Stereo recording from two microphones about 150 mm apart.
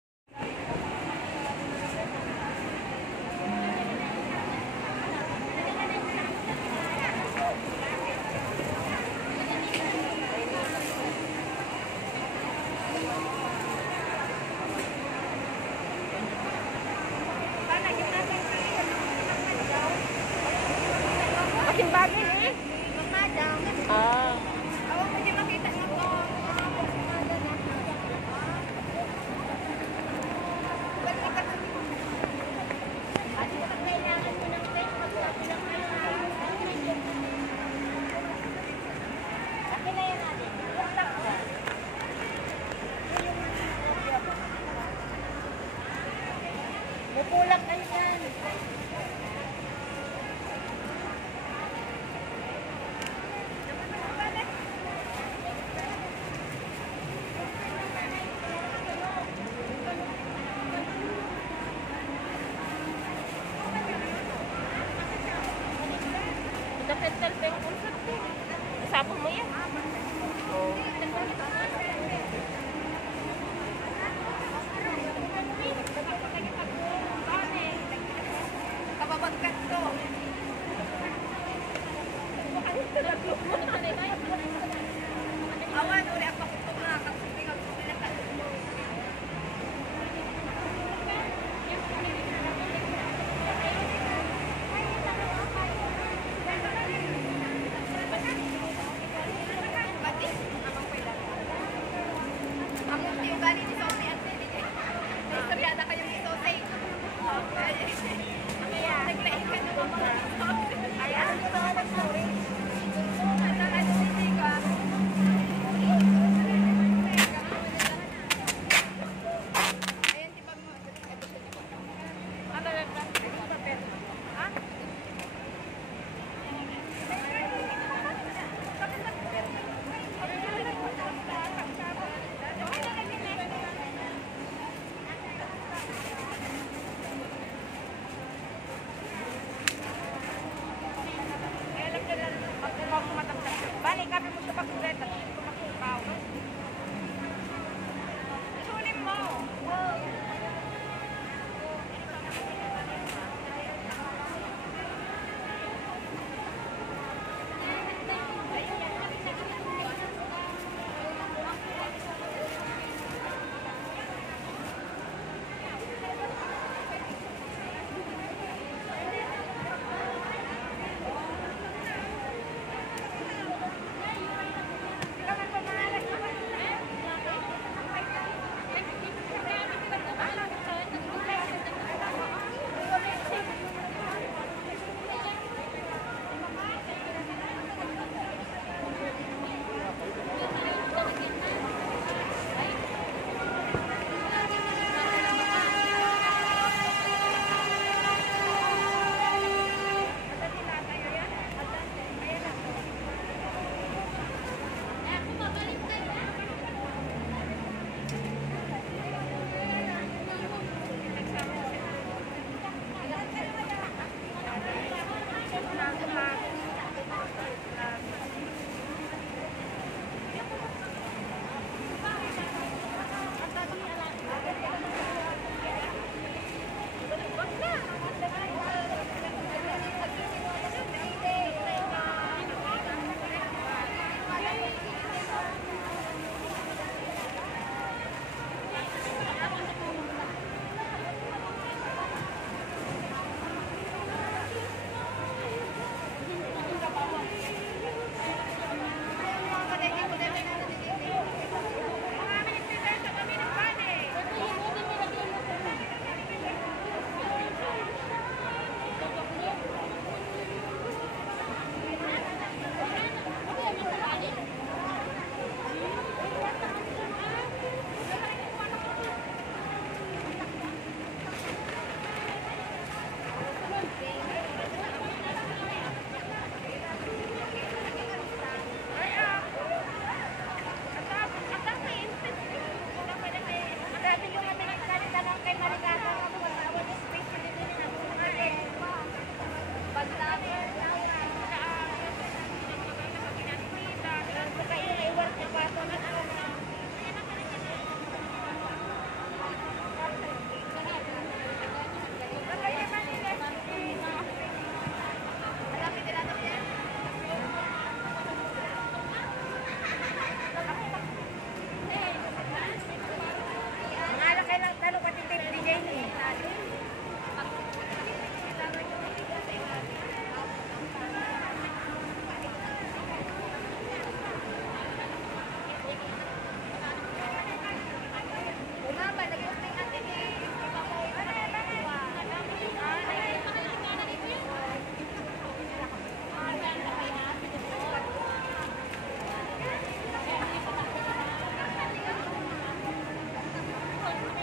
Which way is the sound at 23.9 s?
25° left (ahead or behind).